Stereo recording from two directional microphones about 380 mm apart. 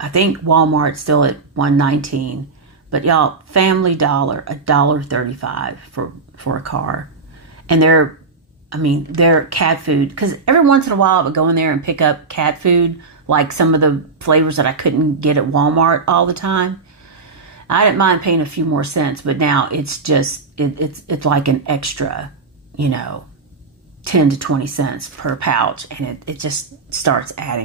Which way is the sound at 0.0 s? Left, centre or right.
Right.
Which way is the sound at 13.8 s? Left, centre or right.
Right.